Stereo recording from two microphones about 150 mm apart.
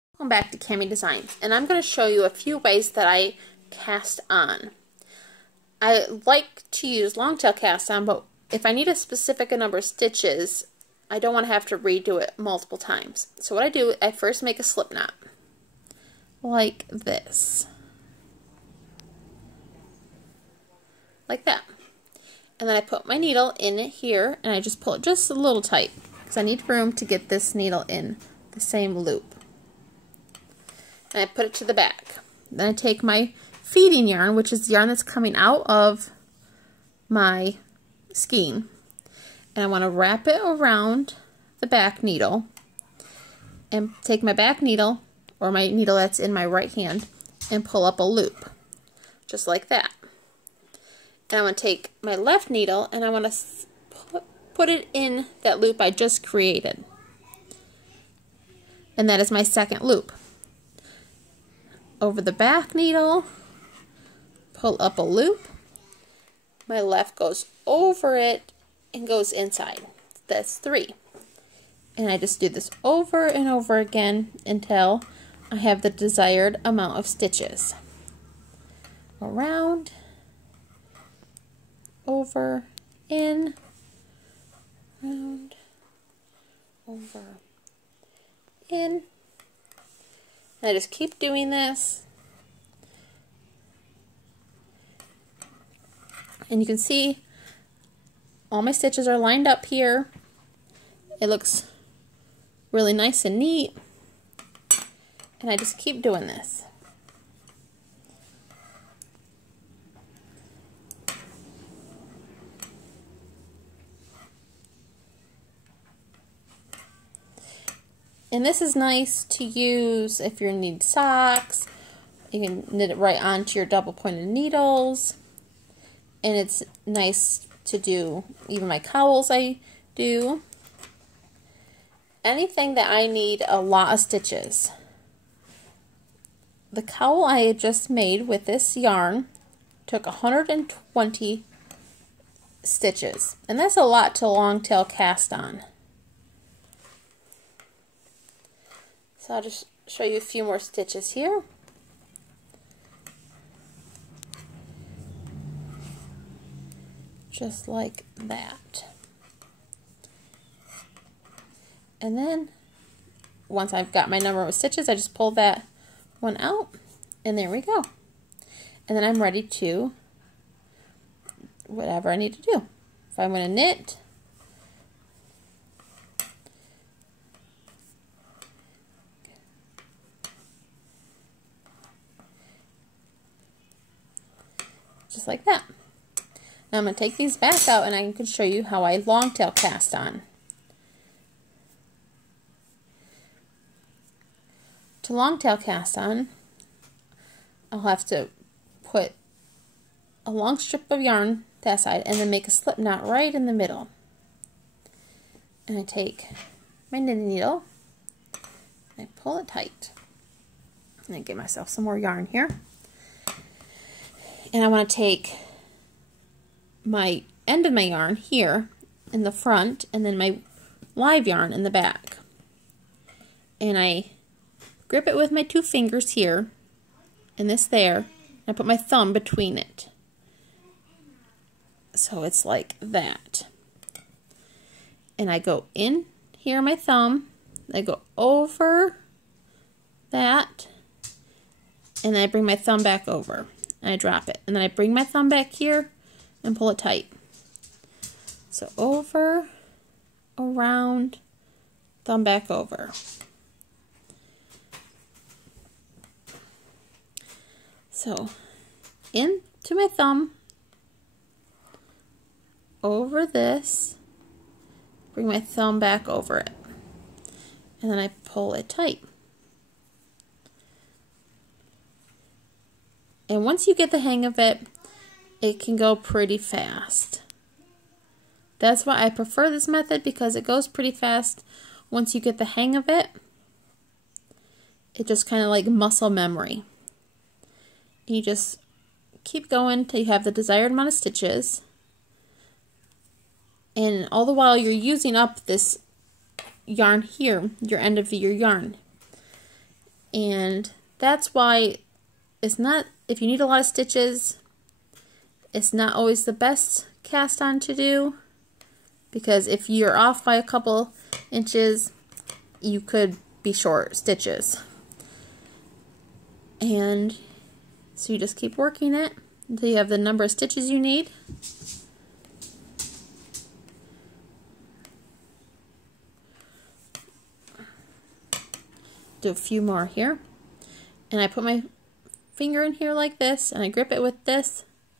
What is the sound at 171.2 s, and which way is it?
A woman's voice, 30° right (ahead or behind).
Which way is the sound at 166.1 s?
30° right (ahead or behind).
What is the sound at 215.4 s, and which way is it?
Dishes, 40° right (ahead or behind).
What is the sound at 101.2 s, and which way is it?
A woman's voice, 40° right (ahead or behind).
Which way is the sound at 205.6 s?
30° right (ahead or behind).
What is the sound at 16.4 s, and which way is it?
A woman's voice, 30° right (ahead or behind).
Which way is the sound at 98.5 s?
30° right (ahead or behind).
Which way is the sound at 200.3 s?
35° right (ahead or behind).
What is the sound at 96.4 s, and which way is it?
Speech, 30° right (ahead or behind).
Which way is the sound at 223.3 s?
40° right (ahead or behind).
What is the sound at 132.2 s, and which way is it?
A woman's voice, 30° right (ahead or behind).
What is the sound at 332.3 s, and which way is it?
Speech, 35° right (ahead or behind).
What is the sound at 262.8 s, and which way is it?
Speech, 30° right (ahead or behind).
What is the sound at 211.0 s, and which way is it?
A woman's voice, 20° right (ahead or behind).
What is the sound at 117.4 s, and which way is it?
Dishes, 30° right (ahead or behind).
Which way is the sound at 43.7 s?
30° right (ahead or behind).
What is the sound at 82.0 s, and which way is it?
Speech, 35° right (ahead or behind).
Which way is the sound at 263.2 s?
30° right (ahead or behind).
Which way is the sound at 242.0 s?
45° right (ahead or behind).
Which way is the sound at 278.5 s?
35° right (ahead or behind).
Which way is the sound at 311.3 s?
25° right (ahead or behind).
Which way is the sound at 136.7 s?
30° right (ahead or behind).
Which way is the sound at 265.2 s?
30° right (ahead or behind).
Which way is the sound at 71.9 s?
30° right (ahead or behind).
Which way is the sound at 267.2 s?
35° right (ahead or behind).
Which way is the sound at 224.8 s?
45° right (ahead or behind).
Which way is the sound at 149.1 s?
35° right (ahead or behind).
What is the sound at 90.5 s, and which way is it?
Speech, 35° right (ahead or behind).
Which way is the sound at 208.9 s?
25° right (ahead or behind).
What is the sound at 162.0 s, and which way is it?
Speech, 35° right (ahead or behind).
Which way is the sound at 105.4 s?
30° right (ahead or behind).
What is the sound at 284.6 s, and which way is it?
A woman's voice, 35° right (ahead or behind).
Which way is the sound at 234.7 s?
50° right (ahead or behind).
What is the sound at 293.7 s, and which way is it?
A woman's voice, 35° right (ahead or behind).